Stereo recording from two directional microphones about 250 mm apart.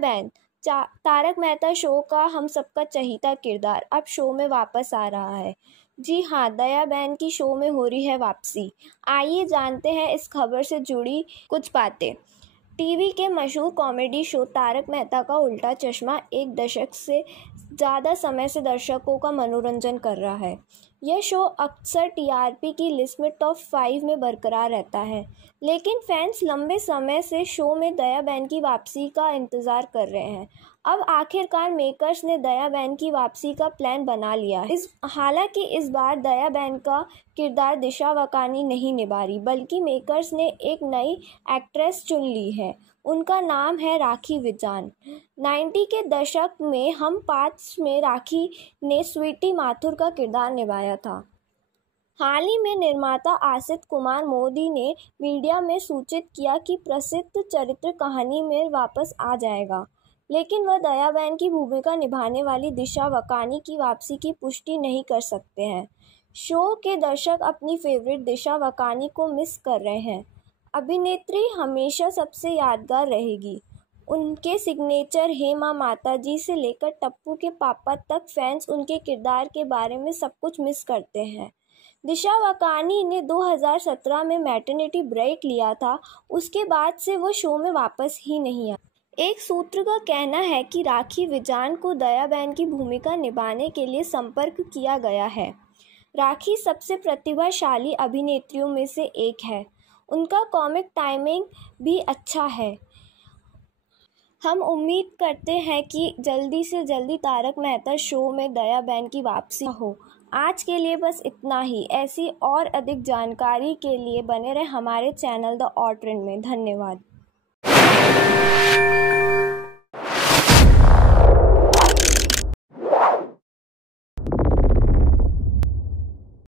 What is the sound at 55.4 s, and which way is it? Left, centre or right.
Speech, right.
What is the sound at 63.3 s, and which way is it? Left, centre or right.
A woman's voice, right.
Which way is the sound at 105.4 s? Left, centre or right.
Right.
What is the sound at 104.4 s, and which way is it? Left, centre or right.
A woman's voice, right.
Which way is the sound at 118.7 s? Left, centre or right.
Centre.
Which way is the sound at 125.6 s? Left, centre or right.
Centre.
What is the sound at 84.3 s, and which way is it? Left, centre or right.
A woman's voice, right.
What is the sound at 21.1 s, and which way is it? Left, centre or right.
A woman's voice, right.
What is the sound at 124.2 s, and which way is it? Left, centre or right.
Music, centre.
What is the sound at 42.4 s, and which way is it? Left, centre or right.
A woman's voice, right.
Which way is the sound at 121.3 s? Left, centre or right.
Centre.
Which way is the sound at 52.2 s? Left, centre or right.
Right.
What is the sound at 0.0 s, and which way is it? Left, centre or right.
A woman's voice, right.